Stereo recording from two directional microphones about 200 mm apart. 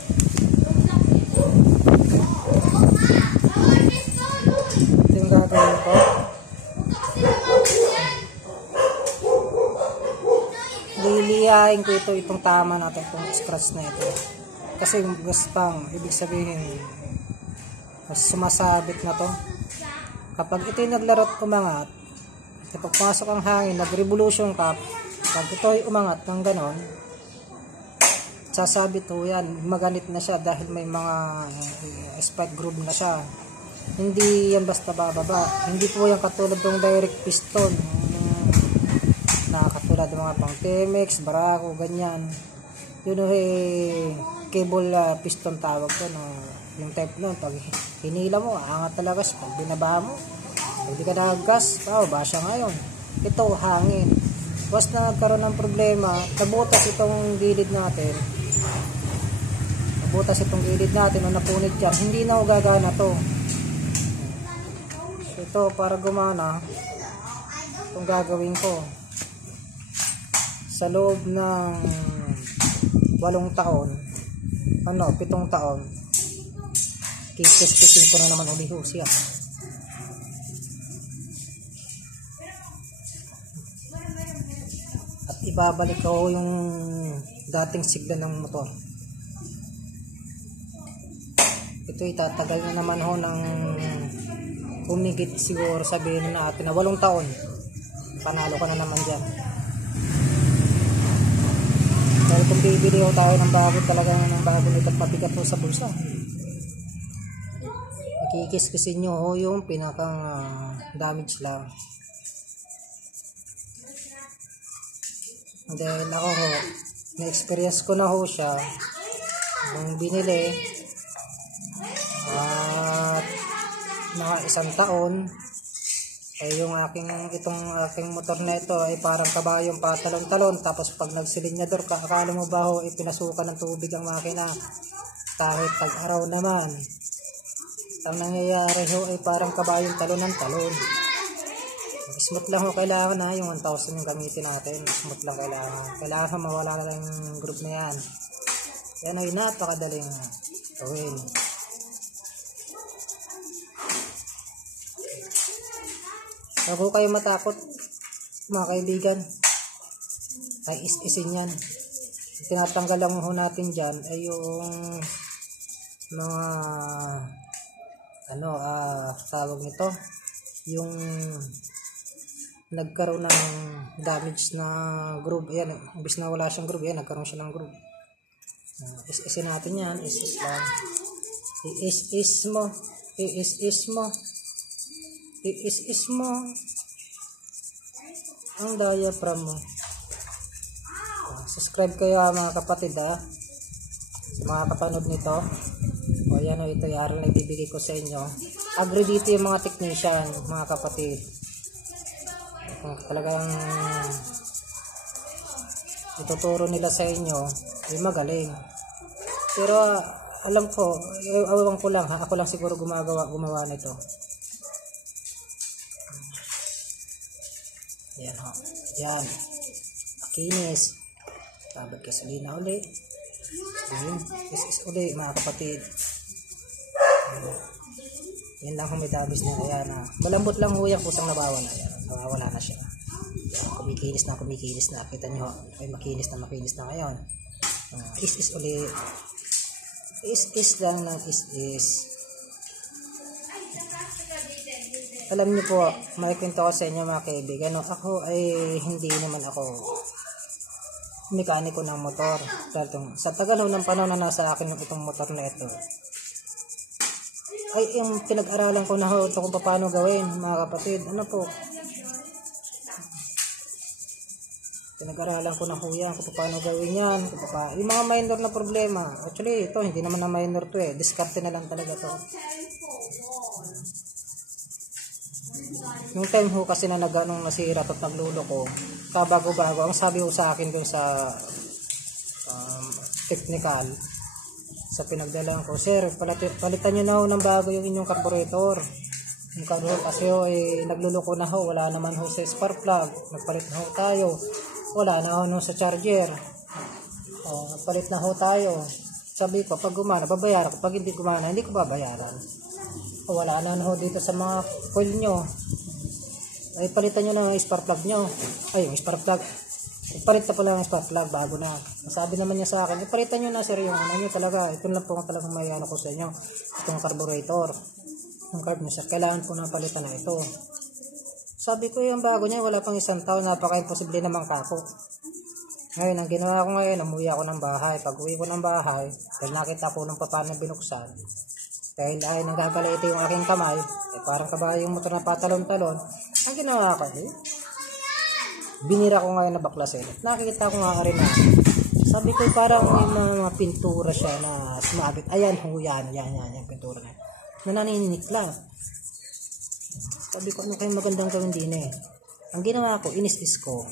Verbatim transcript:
Ito yung gagawin ko. Liliyain ko ito, itong tama natin, itong scratch na ito. Kasi yung gustang, ibig sabihin, sumasabit na to. Kapag ito yung naglarot umangat, kapag pumasok ang hangin, nag-revolution ka, pag ito yung umangat ng ganon, sasabit to yan, maganit na siya dahil may mga uh, spike groove na siya. Hindi yan basta bababa. Hindi po yan katulad ng direct piston. Na katulad ng mga pang Temex, Barako, ganyan. Yun o eh, cable uh, piston tawag ko, no? Yung type nun, pag hinila mo, angat talaga siya. Pag binaba mo, pag di ka nagagas, oh, basya ngayon. Ito, hangin. Once na nagkaroon ng problema, nabutas itong gilid natin. Nabutas itong gilid natin, o napunit dyan, hindi na gagana to. So, ito, para gumana, itong gagawin ko. Sa loob ng walong taon, ano, pitong taon, kitestin ko na naman uliho siya. At ibabalik ko yung dating sigla ng motor. Ito itatagal na naman ho ng humigit siguro, sabihin na natin na walong taon. Panalo ka na naman dyan. Dahil kung bibili ho tayo ng bago, talaga ng bago nito at mabigat ho sa bulsa. Nakikis-kisin nyo ho yung pinakang uh, damage lang. Dahil ako ho, na-experience ko na ho siya nung binili at mga isang taon. Eh, yung aking, itong aking motor na ito ay parang kabayong patalon-talon. Tapos pag nagsilinyador ka, akala mo ba ho, ipinasukan ng tubig ang makina. Kahit pag-araw naman, ang nangyayari ho ay parang kabayong talon ng talon. Smooth lang ho kailangan na, yung one thousand yung gamitin natin. Smooth lang kailangan. Kailangan mawala na lang yung group na yan. Yan ay napakadaling gawin. Huwag kayo matakot, mga kaibigan. Ay is-isin yan. Tinatanggal lang ho natin dyan ay yung mga ano, ah, tawag nito, yung nagkaroon ng damage na groove. Ayan, imbis na wala siyang groove, yan, nagkaroon siya ng groove. Uh, is-isin natin yan. Is-is lang. I-is-is mo. I-is-is mo. I-is-is mo. Ang diaphragm mo. Uh, subscribe kayo mga kapatid ha. Sa mga kapanood nito. O yan o, ito yung na ibibigay ko sa inyo. Agree dito yung mga technician, mga kapatid. Kung talagang ituturo nila sa inyo, yung magaling. Pero uh, alam ko, awan ko lang ha, ako lang siguro gumagawa, gumawa nito. Yan ho, yan. Makinis. Tabad gasolina uli. Yan, is-is uli mga kapatid. Yan lang humidabis na. Ayan ha. Malambot lang ho yung kusang nabawala. Ayan, nawawala na siya. Kumikinis na, kumikinis na. Kita nyo, ay makinis na, makinis na ngayon. Uh, is-is uli. Is-is lang ng is-is. Alam niyo po, may kwento ko sa inyo mga kaibigan. No? Ako ay hindi naman ako mekaniko ng motor. Sa tagal ng panahon na nasa akin itong motor na ito, ay yung pinag-aralan ko na ho ito kung paano gawin mga kapatid. Ano po? Pinag-aralan ko na ho yan kung paano gawin yan. Kung paano, yung mga minor na problema. Actually ito hindi naman na minor to eh. Diskarte na lang talaga to. Yung time ho kasi na nag-anong nasira at naglulo ko, kabago-bago, ang sabi ho sa akin dun sa um, technical, sa pinagdalaan ko, sir, palit, palitan nyo na ho ng bago yung inyong carburetor. Yung carburetor kasi ho, eh, nagluluko na ho, wala naman ho sa spark plug, nagpalit na ho tayo, wala na ho no sa charger, o, nagpalit na ho tayo. Sabi ko, pag gumana, babayaran ko, pag hindi gumana, hindi ko babayaran. O, wala na ho dito sa mga coil nyo, ay palitan nyo na yung spark plug nyo. Ay, yung spark plug. Palit na pala ng spark plug bago na. Sabi naman niya sa akin, ipalitan nyo na sir yung ano nyo talaga. Ito lang po talagang may ano ko sa inyo. Itong carburetor. Yung carb nyo sir, kailangan po na palitan na ito. Sabi ko yung bago niya, wala pang isang taon, napaka-imposible naman kako. Ngayon, ang ginawa ko ngayon, umuwi ako ng bahay. Pag uwi ko ng bahay, dahil nakita ko ng paano binuksan, dahil ay nagagalaita yung aking kamay, eh, parang kabayo yung motor na patalon-talon, ang ginawa ko eh, binira ko ngayon na baklasin. Nakikita ko nga rin na, sabi ko parang may mga pintura siya na sumabit. Ayan, ho yan, yan, yan, yung pintura na. Na nanininik lang. Sabi ko, ano kayong magandang gawin din eh. Ang ginawa ko, inis-is ko.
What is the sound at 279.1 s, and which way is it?
Speech, 35° right (ahead or behind).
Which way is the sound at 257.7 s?
40° right (ahead or behind).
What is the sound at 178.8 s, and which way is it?
Speech, 40° right (ahead or behind).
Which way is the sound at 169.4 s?
20° right (ahead or behind).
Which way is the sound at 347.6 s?
40° right (ahead or behind).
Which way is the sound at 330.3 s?
30° right (ahead or behind).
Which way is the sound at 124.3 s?
40° right (ahead or behind).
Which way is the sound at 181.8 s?
30° right (ahead or behind).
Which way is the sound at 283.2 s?
35° right (ahead or behind).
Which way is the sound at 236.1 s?
40° right (ahead or behind).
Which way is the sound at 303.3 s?
25° right (ahead or behind).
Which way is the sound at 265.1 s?
35° right (ahead or behind).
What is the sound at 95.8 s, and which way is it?
Speech, 40° right (ahead or behind).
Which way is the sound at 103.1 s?
30° right (ahead or behind).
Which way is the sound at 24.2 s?
40° right (ahead or behind).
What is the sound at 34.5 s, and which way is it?
A woman's voice, 40° right (ahead or behind).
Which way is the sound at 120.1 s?
35° right (ahead or behind).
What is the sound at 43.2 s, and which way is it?
A woman's voice, 35° right (ahead or behind).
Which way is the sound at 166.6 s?
25° right (ahead or behind).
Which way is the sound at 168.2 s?
35° right (ahead or behind).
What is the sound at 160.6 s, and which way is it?
Rub, 40° right (ahead or behind).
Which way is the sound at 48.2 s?
35° right (ahead or behind).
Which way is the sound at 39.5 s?
35° right (ahead or behind).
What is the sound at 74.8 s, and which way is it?
Speech, 35° right (ahead or behind).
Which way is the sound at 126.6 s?
35° right (ahead or behind).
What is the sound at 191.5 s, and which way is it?
Rub, 35° right (ahead or behind).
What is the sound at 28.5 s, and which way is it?
A woman's voice, 40° right (ahead or behind).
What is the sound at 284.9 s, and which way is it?
Music, 35° right (ahead or behind).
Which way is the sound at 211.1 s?
35° right (ahead or behind).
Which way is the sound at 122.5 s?
35° right (ahead or behind).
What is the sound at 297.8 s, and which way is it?
Music, 30° right (ahead or behind).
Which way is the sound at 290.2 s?
35° right (ahead or behind).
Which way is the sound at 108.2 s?
40° right (ahead or behind).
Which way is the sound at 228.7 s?
35° right (ahead or behind).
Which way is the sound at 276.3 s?
35° right (ahead or behind).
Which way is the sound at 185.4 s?
35° right (ahead or behind).